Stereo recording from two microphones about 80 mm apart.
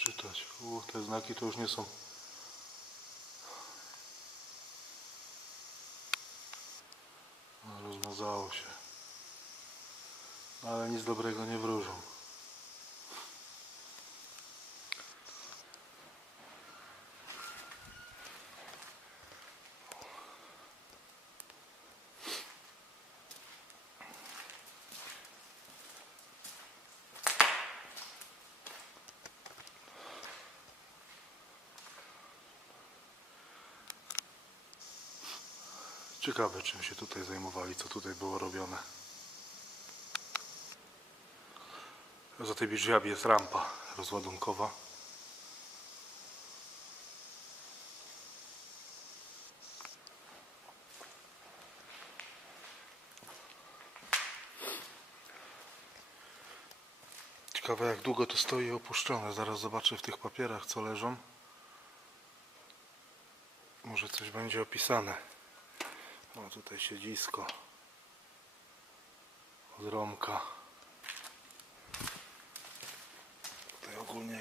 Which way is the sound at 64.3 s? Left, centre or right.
Right.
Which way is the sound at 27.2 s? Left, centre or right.
Centre.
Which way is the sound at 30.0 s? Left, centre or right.
Centre.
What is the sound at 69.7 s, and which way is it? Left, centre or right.
Speech, right.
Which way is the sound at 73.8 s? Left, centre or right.
Centre.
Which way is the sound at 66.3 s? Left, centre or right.
Right.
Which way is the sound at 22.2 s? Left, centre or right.
Centre.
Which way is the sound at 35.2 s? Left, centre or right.
Centre.